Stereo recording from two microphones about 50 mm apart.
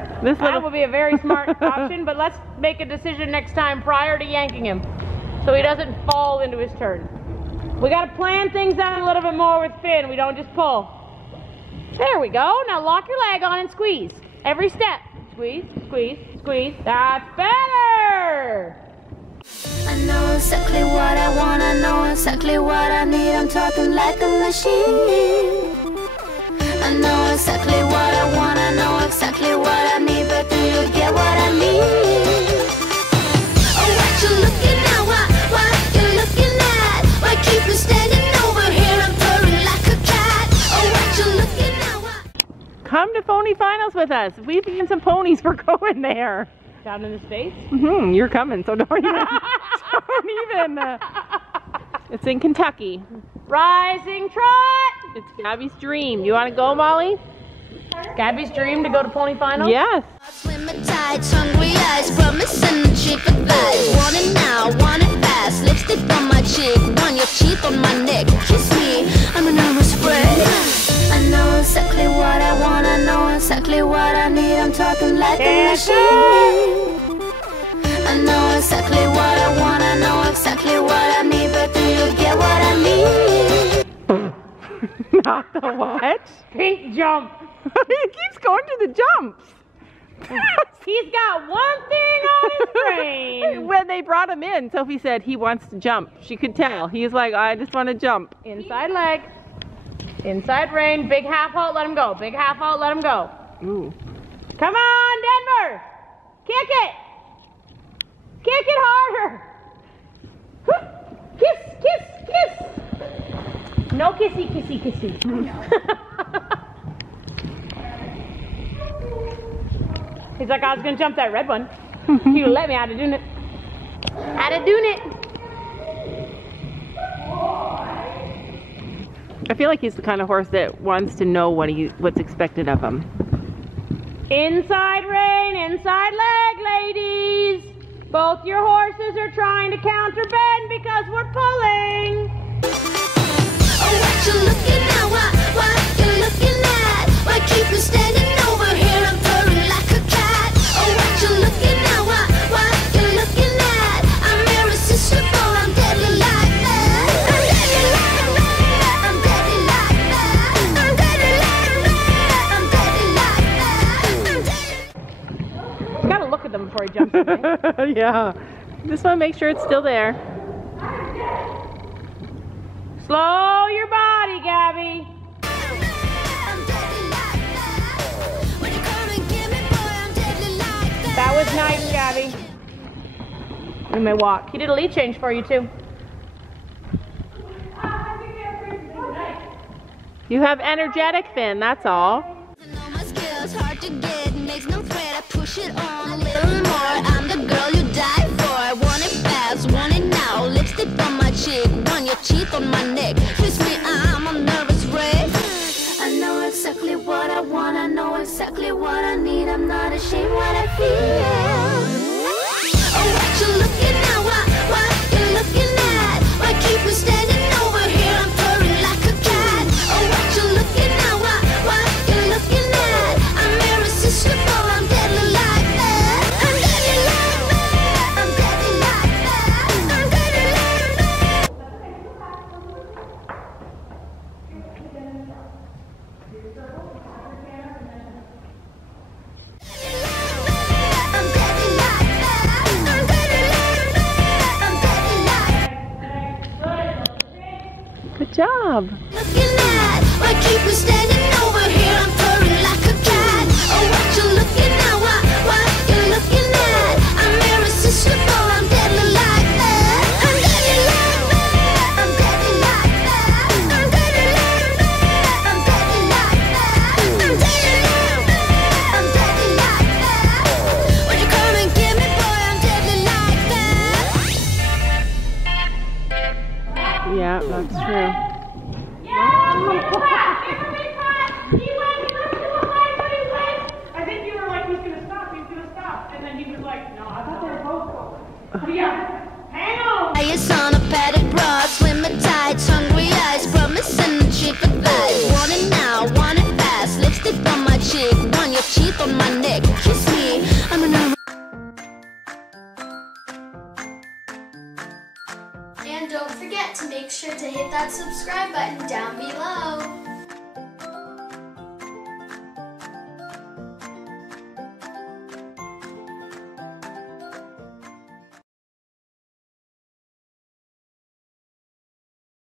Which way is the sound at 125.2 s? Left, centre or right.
Right.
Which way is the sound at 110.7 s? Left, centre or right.
Right.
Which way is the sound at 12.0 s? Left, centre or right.
Right.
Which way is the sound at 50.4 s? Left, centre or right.
Centre.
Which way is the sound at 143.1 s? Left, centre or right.
Centre.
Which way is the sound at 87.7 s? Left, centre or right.
Centre.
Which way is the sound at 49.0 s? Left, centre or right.
Right.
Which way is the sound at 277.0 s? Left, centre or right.
Centre.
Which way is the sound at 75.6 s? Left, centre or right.
Centre.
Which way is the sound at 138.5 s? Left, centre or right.
Right.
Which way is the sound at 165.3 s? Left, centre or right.
Right.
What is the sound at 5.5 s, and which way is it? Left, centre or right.
A woman's voice, centre.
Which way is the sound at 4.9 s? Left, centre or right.
Right.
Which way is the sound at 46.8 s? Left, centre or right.
Right.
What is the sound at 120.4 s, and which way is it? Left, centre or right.
Speech, right.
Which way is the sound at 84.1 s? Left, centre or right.
Right.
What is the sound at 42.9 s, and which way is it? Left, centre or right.
Speech, centre.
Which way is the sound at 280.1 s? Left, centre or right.
Centre.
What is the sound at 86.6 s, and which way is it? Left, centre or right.
A woman's voice, right.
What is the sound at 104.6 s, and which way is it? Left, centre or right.
A woman's voice, right.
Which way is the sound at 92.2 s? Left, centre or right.
Right.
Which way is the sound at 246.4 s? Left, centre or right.
Right.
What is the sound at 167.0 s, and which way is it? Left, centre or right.
A woman's voice, centre.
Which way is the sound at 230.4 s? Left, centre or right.
Centre.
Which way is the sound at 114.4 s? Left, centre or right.
Right.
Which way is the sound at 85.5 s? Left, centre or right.
Centre.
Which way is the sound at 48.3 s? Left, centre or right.
Centre.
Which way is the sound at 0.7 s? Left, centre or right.
Right.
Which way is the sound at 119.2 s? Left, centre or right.
Left.